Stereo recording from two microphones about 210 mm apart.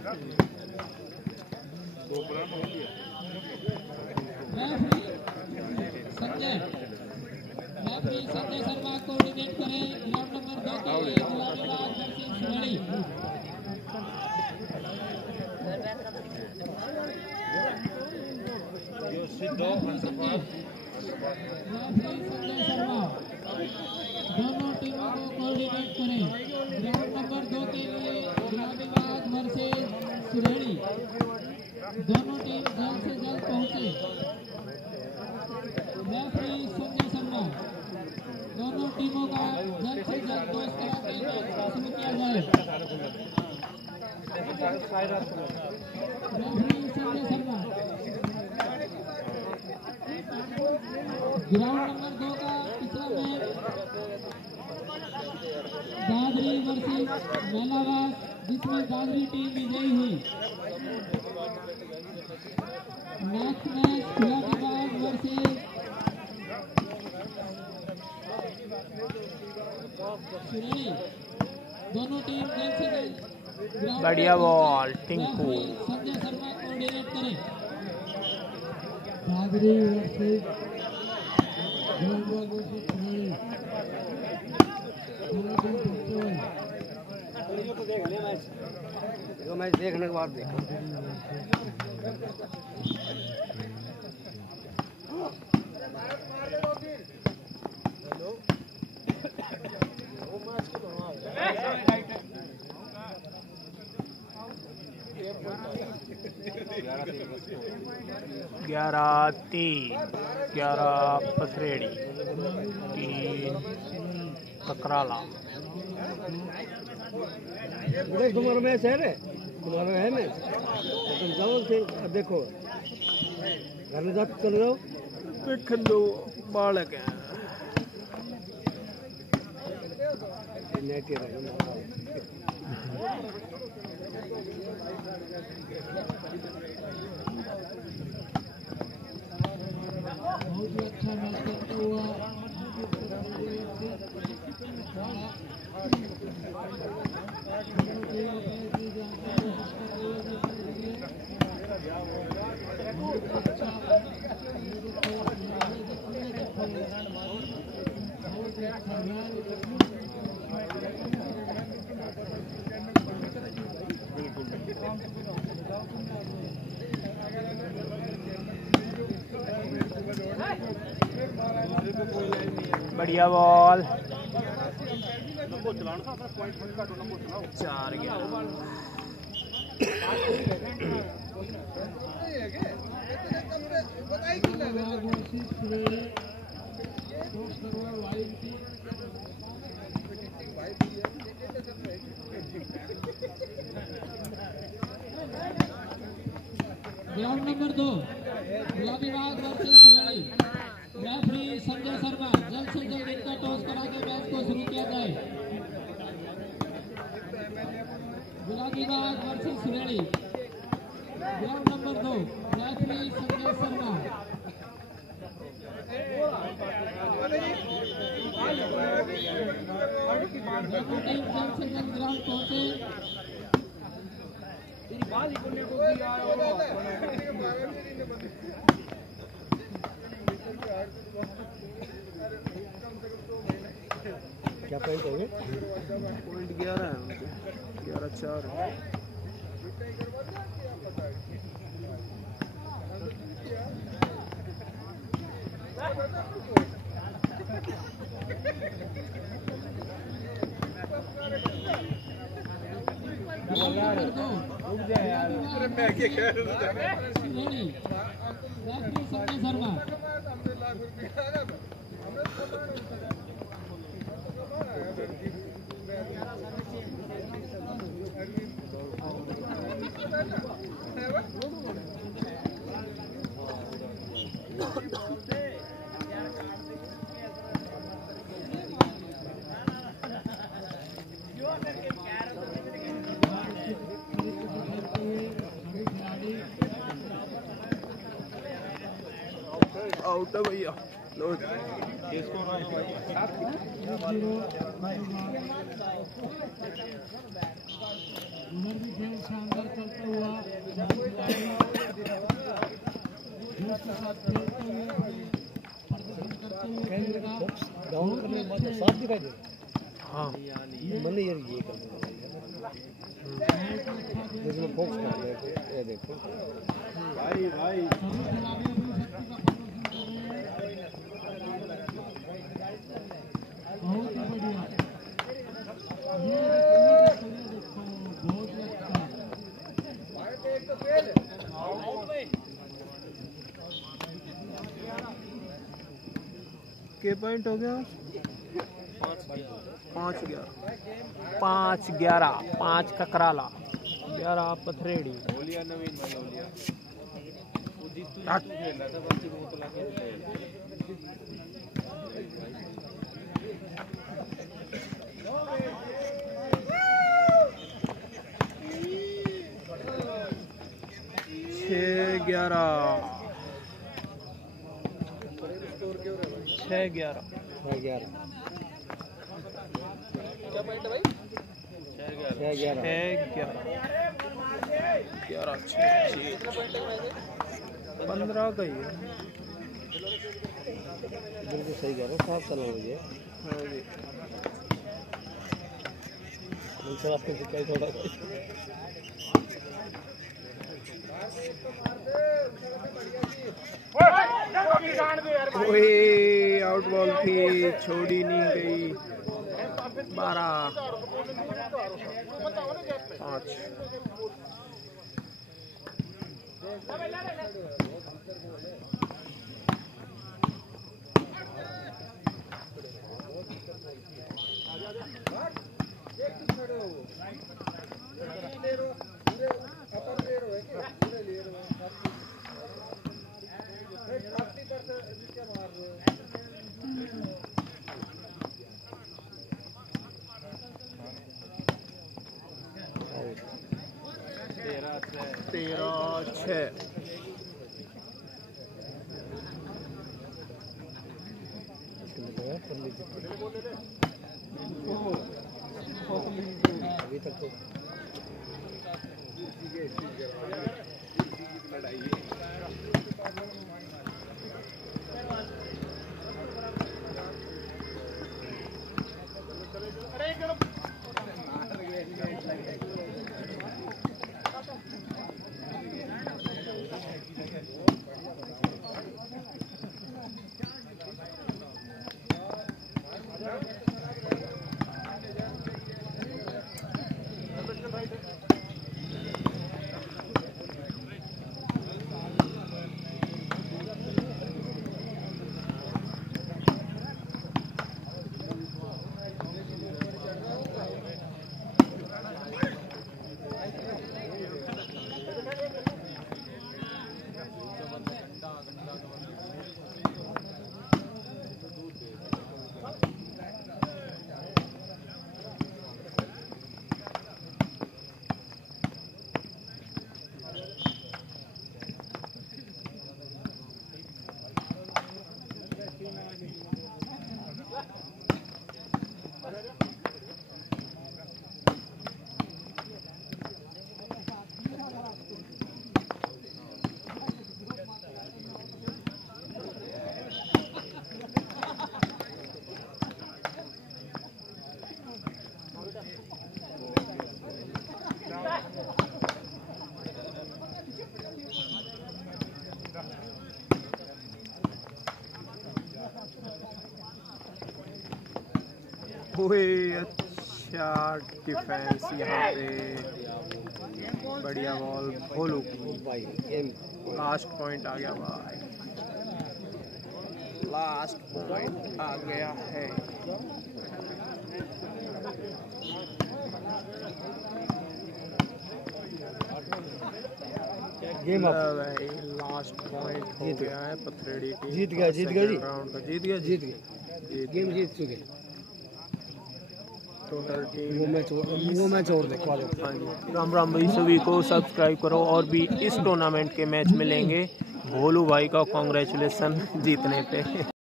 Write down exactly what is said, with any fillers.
Sanjay Sanjay Sharma coordinate करें ground number दो के गुलाबबाग वर्सेस शिवाड़ी। संजय शर्मा दोनों टीमों को कोऑर्डिनेट करें ग्राउंड नंबर दो के लिए गुलाबबाग वर्सेस शिवाड़ी। दोनों टीम जल्द से जल्द पहुंचे। रेफरी संजय शर्मा दोनों टीमों का जल्द से जल्द टॉस करा के मैच शुरू किया जाए। Referee Sanjay Sharma ground number दो का पिछला मैच दादरी वर्सेस मेलावास जिसमें दादरी टीम विजयी हुई। Next match Gulabbagh versus Shivadi. दोनों टीम जल्द से जल्द बढ़िया बॉल टिंकू संजय शर्मा कोऑर्डिनेट करें। Dadri versus Gulabbagh versus Shivadi. दोनों टीम तो देख ले मैच जो मैच देखने के बाद देखो। ग्यारह तीन ग्यारह पथरेड़ी तीन ककराला। तुम्हारा मैच है रे तुम्हारा है मैच तुम जाओ फिर देखो घर में जाकर चले जाओ देख लो बालक है बहुत ही अच्छा मैच करता हुआ बढ़िया बॉल चार गया ग्राउंड नंबर दो गुलाबी बाग वर्सेस सुरली। रेफरी संजय शर्मा, जल्द से जल्द इनका टॉस करा के मैच को शुरू किया जाए। गुलाबी बाग वर्सेस सुरली, ग्राउंड नंबर दो, रेफरी संजय शर्मा। दोनों टीम जल्द से जल्द ग्राउंड पहुंचे। क्या पॉइंट हो गए? पॉइंट ग्यारह है, ग्यारह चार है। शर्मा आउट है भैया। लो शानदार चलता हुआ डाउन करने के बाद साफ दिखाई दे। हाँ मैंने यार ये कर देखो फोकस कर ले ये देखो भाई भाई बहुत बढ़िया ये देखो बहुत अच्छा एक तो फेल आउट में के पॉइंट हो गया पाँच ग्यारह पाँच ग्यारह पाँच ककराला ग्यारह पथरेड़ी ओलिया नवीन भाई ओलिया उदित तू खेल रहा था बच्चे को तो लाके छः ग्यारह छः ग्यारह छः ग्यारह क्या पॉइंट है भाई छः ग्यारह छः ग्यारह ग्यारह छः पंद्रह का ही है बिल्कुल सही कह रहे हो साफ चल रही है। हाँ जी सर आपको दिखाई थोड़ा ओए आउट बॉल थी छोड़ी नहीं गई बारह पाँच तेरह छः अभी तक तो अच्छा डिफेंस यहाँ पे बढ़िया बॉल भोलू लास्ट पॉइंट आ गया भाई लास्ट पॉइंट आ गया है। गेम भाई लास्ट पॉइंट हो गया है पथरेड़ी की जीत गया जीत गया जी राउंड का जीत गया जीत गया गेम जीत चुके टोटल टीम वो मैच वो मैच और देखवा लो। हाँ जी राम राम भाई सभी को सब्सक्राइब करो और भी इस टूर्नामेंट के मैच मिलेंगे। भोलू भाई का कांग्रेचुलेसन जीतने पे।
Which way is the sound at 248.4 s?
50° left (ahead or behind).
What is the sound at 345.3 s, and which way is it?
Speech, 40° left (ahead or behind).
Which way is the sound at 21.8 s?
25° left (ahead or behind).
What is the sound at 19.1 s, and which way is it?
Cricket, 40° left (ahead or behind).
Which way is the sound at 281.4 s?
45° left (ahead or behind).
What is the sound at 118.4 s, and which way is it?
Speech, 40° right (ahead or behind).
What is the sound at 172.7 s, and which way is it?
Speech, 15° left (ahead or behind).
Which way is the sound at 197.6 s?
25° left (ahead or behind).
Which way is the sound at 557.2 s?
15° left (ahead or behind).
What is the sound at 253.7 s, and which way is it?
Speech, 45° left (ahead or behind).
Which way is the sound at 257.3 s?
30° left (ahead or behind).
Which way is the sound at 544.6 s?
5° right (ahead or behind).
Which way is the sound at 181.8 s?
45° left (ahead or behind).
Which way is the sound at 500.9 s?
5° left (ahead or behind).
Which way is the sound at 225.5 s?
30° left (ahead or behind).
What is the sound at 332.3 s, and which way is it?
Cricket, 55° right (ahead or behind).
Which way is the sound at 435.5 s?
15° left (ahead or behind).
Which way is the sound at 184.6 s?
50° left (ahead or behind).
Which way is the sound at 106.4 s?
45° left (ahead or behind).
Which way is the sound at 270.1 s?
40° left (ahead or behind).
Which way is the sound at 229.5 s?
10° right (ahead or behind).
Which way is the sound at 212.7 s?
25° left (ahead or behind).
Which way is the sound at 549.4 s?
15° left (ahead or behind).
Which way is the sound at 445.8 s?
20° left (ahead or behind).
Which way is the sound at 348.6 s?
40° left (ahead or behind).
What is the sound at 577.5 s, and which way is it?
Speech, 55° right (ahead or behind).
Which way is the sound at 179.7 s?
40° right (ahead or behind).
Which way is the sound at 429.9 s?
Centre (ahead or behind).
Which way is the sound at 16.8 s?
35° left (ahead or behind).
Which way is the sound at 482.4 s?
10° right (ahead or behind).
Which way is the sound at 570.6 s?
40° left (ahead or behind).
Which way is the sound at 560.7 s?
15° left (ahead or behind).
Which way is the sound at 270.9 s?
45° left (ahead or behind).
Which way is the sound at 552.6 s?
15° left (ahead or behind).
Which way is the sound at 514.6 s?
Centre (ahead or behind).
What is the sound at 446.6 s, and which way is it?
Chop, 5° right (ahead or behind).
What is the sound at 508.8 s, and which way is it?
Cricket, 5° left (ahead or behind).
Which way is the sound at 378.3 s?
10° left (ahead or behind).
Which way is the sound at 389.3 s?
10° left (ahead or behind).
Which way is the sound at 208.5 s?
25° left (ahead or behind).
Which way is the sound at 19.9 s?
25° left (ahead or behind).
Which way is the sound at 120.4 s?
50° left (ahead or behind).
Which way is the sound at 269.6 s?
25° left (ahead or behind).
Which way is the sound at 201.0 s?
25° left (ahead or behind).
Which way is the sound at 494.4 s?
20° left (ahead or behind).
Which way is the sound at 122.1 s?
40° right (ahead or behind).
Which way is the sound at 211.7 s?
25° left (ahead or behind).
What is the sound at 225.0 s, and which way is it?
Chop, 30° left (ahead or behind).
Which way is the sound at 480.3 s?
5° left (ahead or behind).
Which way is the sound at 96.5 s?
45° left (ahead or behind).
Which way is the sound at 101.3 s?
Centre (ahead or behind).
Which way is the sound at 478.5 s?
15° left (ahead or behind).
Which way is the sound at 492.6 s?
Centre (ahead or behind).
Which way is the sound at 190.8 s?
5° left (ahead or behind).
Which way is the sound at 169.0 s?
40° left (ahead or behind).